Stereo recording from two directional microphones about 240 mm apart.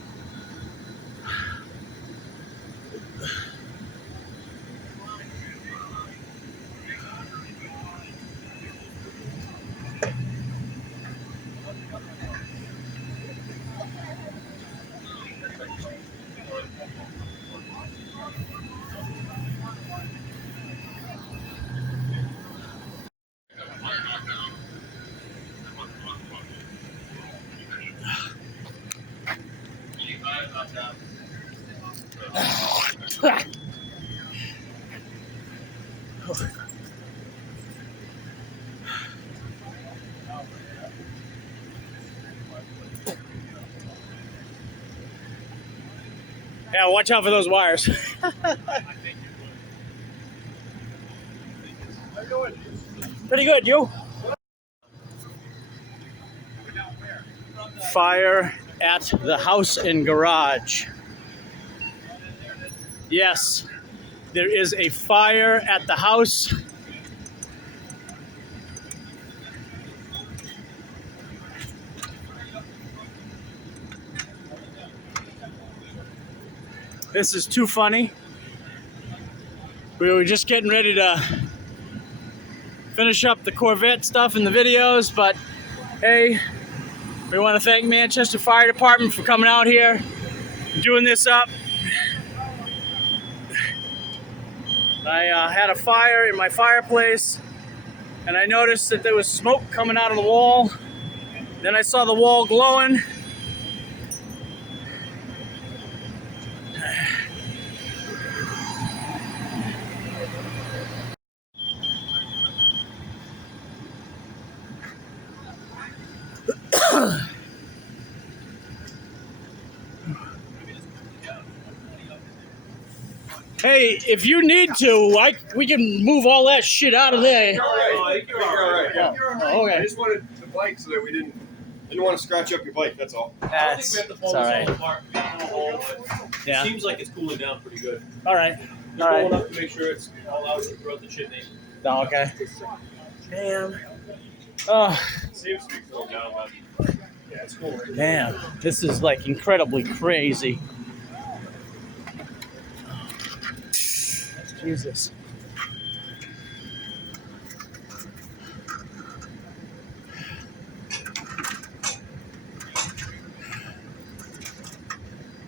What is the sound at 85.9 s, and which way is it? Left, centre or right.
Speech, centre.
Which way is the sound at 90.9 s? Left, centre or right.
Centre.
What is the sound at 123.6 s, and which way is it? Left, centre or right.
Speech, left.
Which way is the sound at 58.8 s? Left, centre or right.
Left.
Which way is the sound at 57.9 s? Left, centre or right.
Centre.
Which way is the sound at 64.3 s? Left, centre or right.
Left.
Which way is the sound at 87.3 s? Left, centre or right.
Left.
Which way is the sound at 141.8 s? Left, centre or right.
Centre.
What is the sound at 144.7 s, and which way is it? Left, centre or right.
Speech, centre.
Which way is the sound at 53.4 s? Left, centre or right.
Centre.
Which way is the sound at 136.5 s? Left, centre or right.
Left.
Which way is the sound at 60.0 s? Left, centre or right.
Centre.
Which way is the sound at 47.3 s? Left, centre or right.
Left.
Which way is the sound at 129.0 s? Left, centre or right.
Left.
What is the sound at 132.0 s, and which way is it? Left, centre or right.
Speech, left.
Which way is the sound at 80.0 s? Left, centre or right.
Left.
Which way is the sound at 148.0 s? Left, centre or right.
Centre.